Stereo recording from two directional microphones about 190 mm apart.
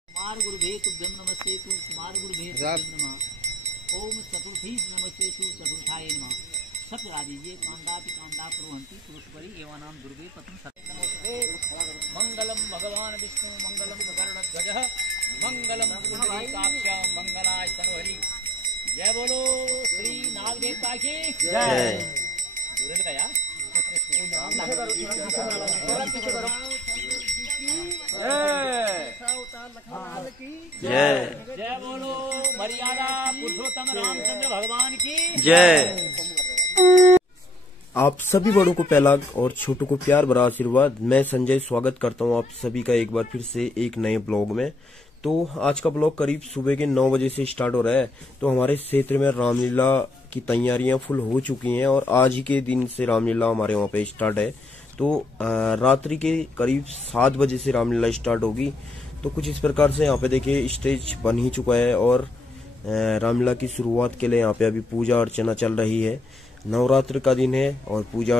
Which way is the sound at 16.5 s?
60° right (ahead or behind).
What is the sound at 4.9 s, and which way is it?
Speech, 35° right (ahead or behind).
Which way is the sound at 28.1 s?
10° right (ahead or behind).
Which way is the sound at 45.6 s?
5° left (ahead or behind).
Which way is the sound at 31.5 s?
10° right (ahead or behind).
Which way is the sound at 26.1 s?
Centre (ahead or behind).